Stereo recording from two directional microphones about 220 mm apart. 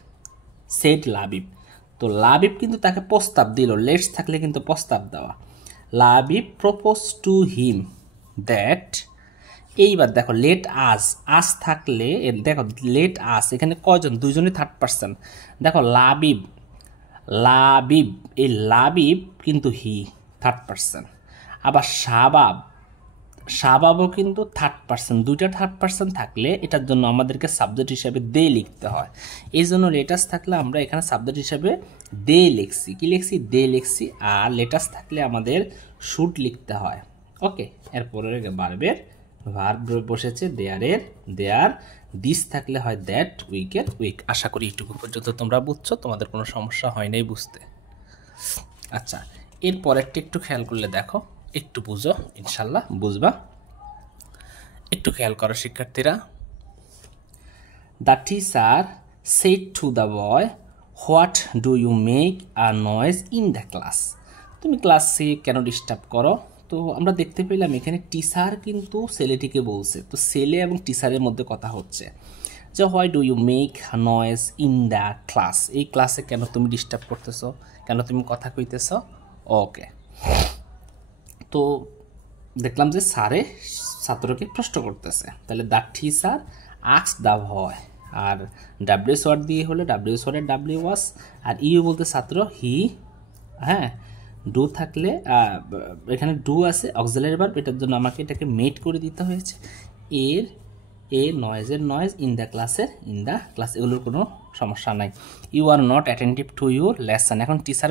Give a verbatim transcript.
Shed Labib. তো লাবিব কিন্তু তাকে প্রস্তাব দিল, লেটস থাকলে কিন্তু প্রস্তাব দেওয়া। Labib propose to him that, এইবার দেখো লেট আস, আস থাকলে দেখো লেট আস এখানে কয়জন, দুইজনই থার্ড পারসন। দেখো লাবিব, লাবিব এই লাবিব কিন্তু হি থার্ড পারসন। আবার শাবাব, শাবাবও কিন্তু থার্ড পারসন। দুইটা থার্ড পারসন থাকলে এটার জন্য আমাদেরকে সাবজেক্ট হিসাবে দে লিখতে হয়। এই জন্য লেটাস থাকলে আমরা এখানে সাবজেক্ট হিসাবে দে লিখছি। কি লিখছি? দে লিখছি। আর লেটাস থাকলে আমাদের শুড লিখতে হয়। ওকে, এরপরে ভার্বের ভার্ব বসেছে দেয়ারের দেয়ার, দিস থাকলে হয় দ্যাট, উইকের উইক। আশা করি এইটুকু পর্যন্ত তোমরা বুঝছো, তোমাদের কোনো সমস্যা হয় নাই বুঝতে। আচ্ছা, এরপর একটু একটু খেয়াল করলে দেখো, একটু বুঝো, ইনশাল্লাহ বুঝবা। একটু খেয়াল করো শিক্ষার্থীরা। The teacher said to the boy, what do you make a noise in the class? তুমি ক্লাসে কেন ডিস্টার্ব করো? তো আমরা দেখতে পেলাম এখানে টিচার কিন্তু ছেলেটিকে বলছে, তো ছেলে এবং টিচারের মধ্যে কথা হচ্ছে যে why do you make noise in the class, এই ক্লাসে কেন তুমি ডিস্টার্ব করতেছো, কেন তুমি কথা কইতেছ? ওকে, তো দেখলাম যে স্যারে ছাত্রকে প্রশ্ন করতেছে, তাহলে the teacher asked the boy, R WS word দিয়ে হলে ডাব্লিউএস ওয়ার্ডের ডাব্লিউ ওয়াস, আর ইউ বলতে ছাত্র হি, হ্যাঁ ডু থাকলে এখানে ডু আছে অক্সিলারি ভার্ব, এটার জন্য আমাকে এটাকে মেড করে দিতে হয়েছে। এর এ নয়েজের নয়েজ, ইন দ্য ক্লাসের ইন দ্য ক্লাস, এগুলোর কোনো সমস্যা নাই। You are not attentive to your lesson, এখন টিচার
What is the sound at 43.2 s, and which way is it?
Speech, 40° right (ahead or behind).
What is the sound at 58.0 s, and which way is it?
Speech, 35° right (ahead or behind).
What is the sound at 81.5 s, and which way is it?
Speech, 35° right (ahead or behind).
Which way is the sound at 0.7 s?
40° right (ahead or behind).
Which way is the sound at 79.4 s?
45° right (ahead or behind).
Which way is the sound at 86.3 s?
40° right (ahead or behind).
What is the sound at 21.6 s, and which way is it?
Speech, 40° right (ahead or behind).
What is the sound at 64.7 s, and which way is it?
Speech, 40° right (ahead or behind).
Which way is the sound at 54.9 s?
50° right (ahead or behind).